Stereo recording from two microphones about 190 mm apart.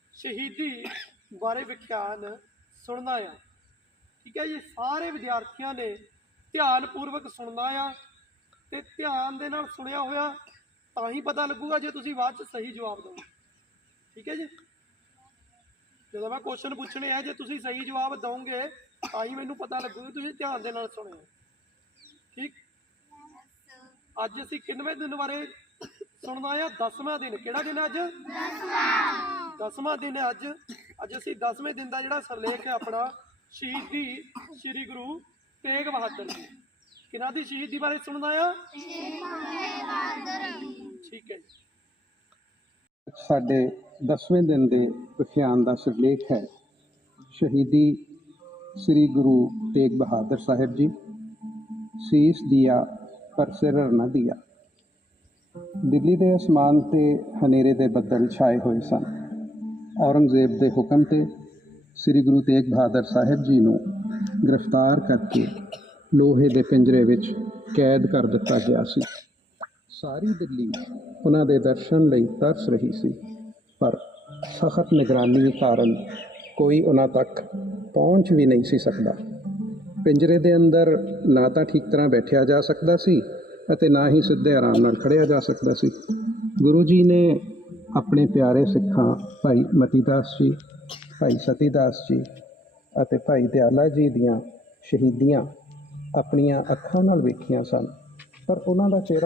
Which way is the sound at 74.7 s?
25° right (ahead or behind).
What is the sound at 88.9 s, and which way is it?
Speech, 25° left (ahead or behind).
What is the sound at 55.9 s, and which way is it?
A man's voice, 30° right (ahead or behind).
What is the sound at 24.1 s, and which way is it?
A man's voice, 15° right (ahead or behind).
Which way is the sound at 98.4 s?
35° left (ahead or behind).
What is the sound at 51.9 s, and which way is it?
A man's voice, 35° right (ahead or behind).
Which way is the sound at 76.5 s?
45° right (ahead or behind).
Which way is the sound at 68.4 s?
20° right (ahead or behind).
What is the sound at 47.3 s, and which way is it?
A man's voice, 30° right (ahead or behind).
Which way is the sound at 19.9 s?
15° right (ahead or behind).